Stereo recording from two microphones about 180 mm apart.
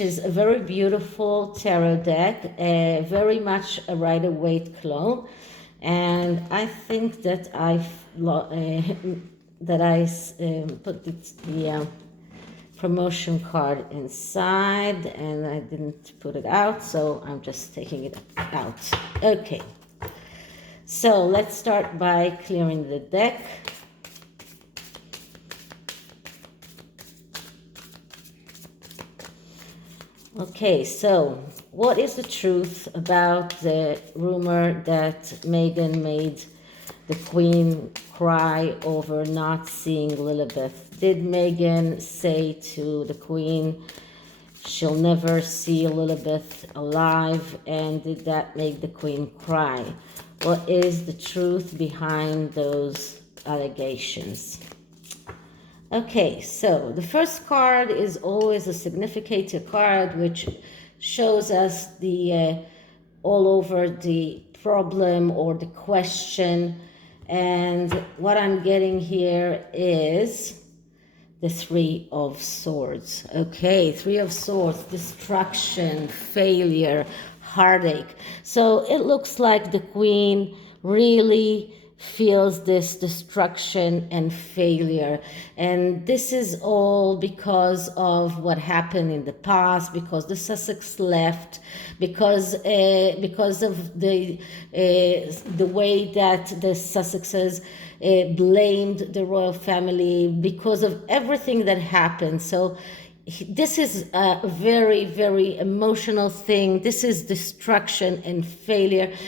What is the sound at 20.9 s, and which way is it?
A woman's voice, 40° left (ahead or behind).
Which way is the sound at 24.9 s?
15° left (ahead or behind).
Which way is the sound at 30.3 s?
35° left (ahead or behind).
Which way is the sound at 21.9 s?
40° left (ahead or behind).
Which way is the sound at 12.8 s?
35° left (ahead or behind).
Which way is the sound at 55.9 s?
40° left (ahead or behind).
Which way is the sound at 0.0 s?
40° left (ahead or behind).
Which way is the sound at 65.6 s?
40° left (ahead or behind).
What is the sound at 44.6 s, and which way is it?
A woman's voice, 35° left (ahead or behind).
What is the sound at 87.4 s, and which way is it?
A woman's voice, 45° left (ahead or behind).